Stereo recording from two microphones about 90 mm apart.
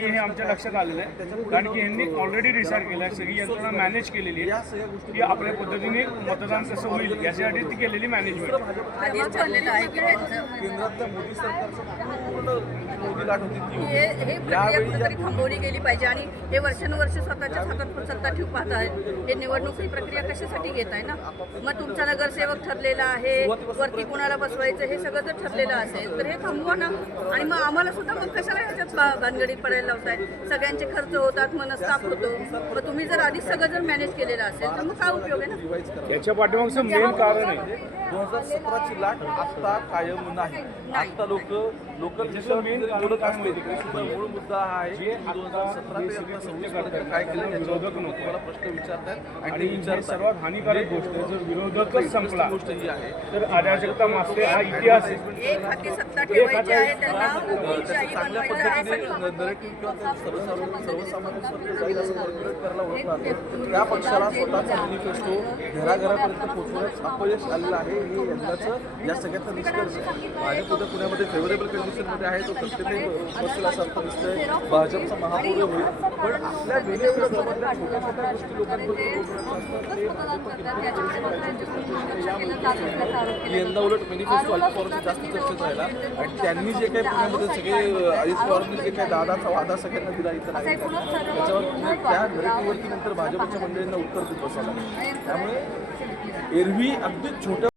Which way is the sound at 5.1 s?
35° right (ahead or behind).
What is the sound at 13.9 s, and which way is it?
Speech, 45° right (ahead or behind).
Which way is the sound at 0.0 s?
35° right (ahead or behind).